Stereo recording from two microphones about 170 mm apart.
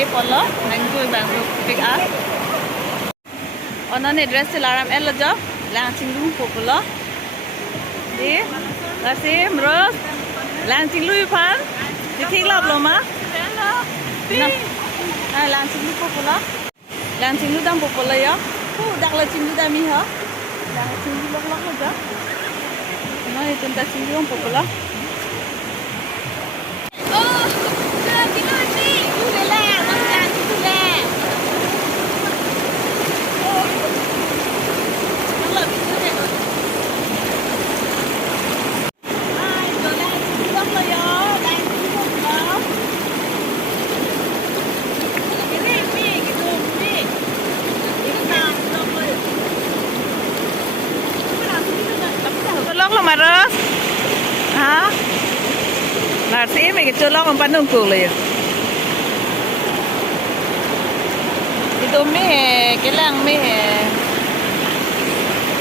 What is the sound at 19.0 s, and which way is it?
Speech, 20° right (ahead or behind).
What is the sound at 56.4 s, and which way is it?
Speech, 10° left (ahead or behind).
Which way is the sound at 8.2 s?
10° right (ahead or behind).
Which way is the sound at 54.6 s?
Centre (ahead or behind).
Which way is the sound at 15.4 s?
10° right (ahead or behind).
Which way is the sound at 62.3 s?
Centre (ahead or behind).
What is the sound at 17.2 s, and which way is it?
Speech, 5° right (ahead or behind).